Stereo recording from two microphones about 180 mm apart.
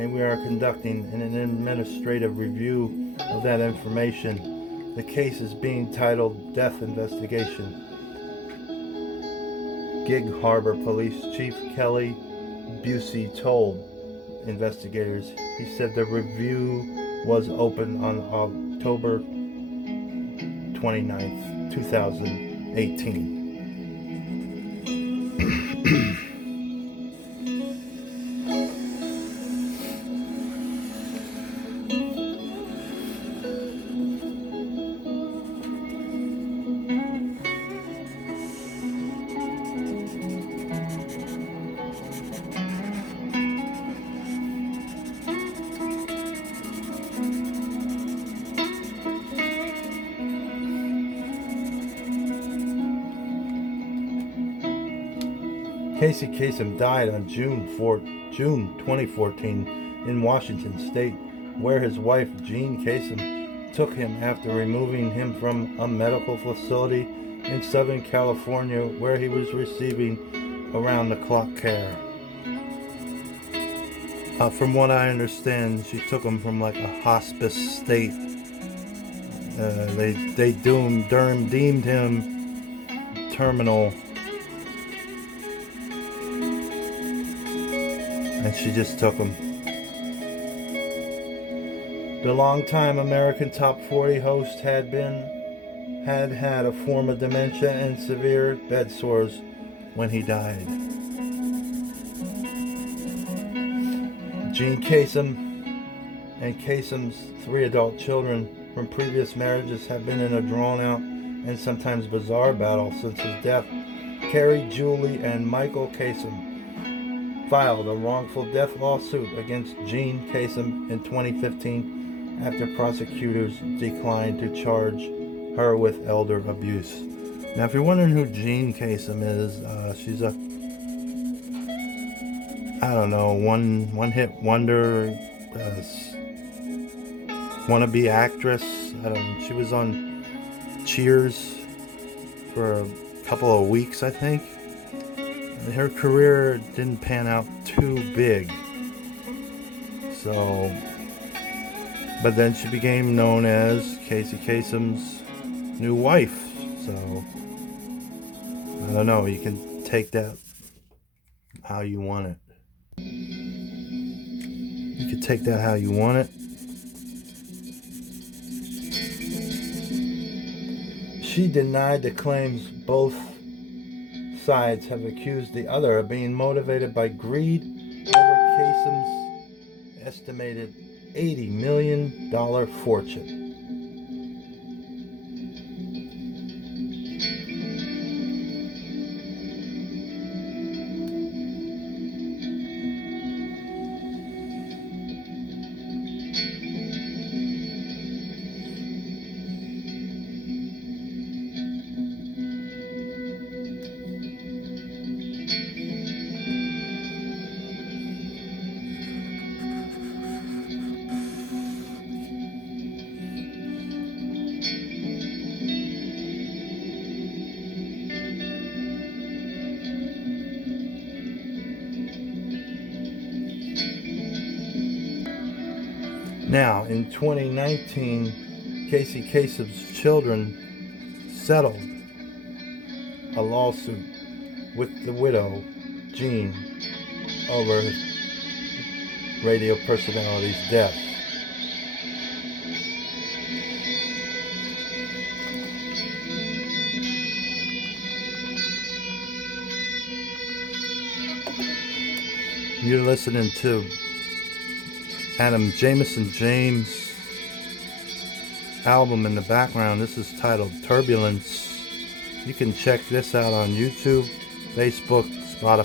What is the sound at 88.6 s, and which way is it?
Music, 50° left (ahead or behind).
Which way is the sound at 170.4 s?
50° right (ahead or behind).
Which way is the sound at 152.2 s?
55° left (ahead or behind).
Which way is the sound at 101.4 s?
25° right (ahead or behind).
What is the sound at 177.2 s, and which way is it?
Speech, 45° left (ahead or behind).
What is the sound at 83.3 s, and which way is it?
Speech, 55° left (ahead or behind).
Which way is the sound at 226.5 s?
55° left (ahead or behind).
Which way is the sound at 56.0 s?
40° left (ahead or behind).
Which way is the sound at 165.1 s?
55° left (ahead or behind).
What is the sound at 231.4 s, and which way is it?
Speech, 50° left (ahead or behind).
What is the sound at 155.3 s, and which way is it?
Music, 45° right (ahead or behind).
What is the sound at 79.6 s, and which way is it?
Speech, 55° left (ahead or behind).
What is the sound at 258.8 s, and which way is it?
Speech, 55° left (ahead or behind).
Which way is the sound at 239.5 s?
50° left (ahead or behind).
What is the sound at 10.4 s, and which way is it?
Speech, 40° left (ahead or behind).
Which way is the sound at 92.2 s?
40° left (ahead or behind).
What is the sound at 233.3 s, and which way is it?
Speech, 45° left (ahead or behind).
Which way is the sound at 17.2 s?
40° left (ahead or behind).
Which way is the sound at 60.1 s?
45° left (ahead or behind).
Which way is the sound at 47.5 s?
40° right (ahead or behind).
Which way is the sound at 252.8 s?
55° left (ahead or behind).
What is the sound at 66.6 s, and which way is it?
Speech, 40° left (ahead or behind).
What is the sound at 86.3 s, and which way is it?
Music, 40° right (ahead or behind).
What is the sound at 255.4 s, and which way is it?
Speech, 55° left (ahead or behind).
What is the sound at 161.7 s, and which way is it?
Speech, 50° left (ahead or behind).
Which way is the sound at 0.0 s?
45° left (ahead or behind).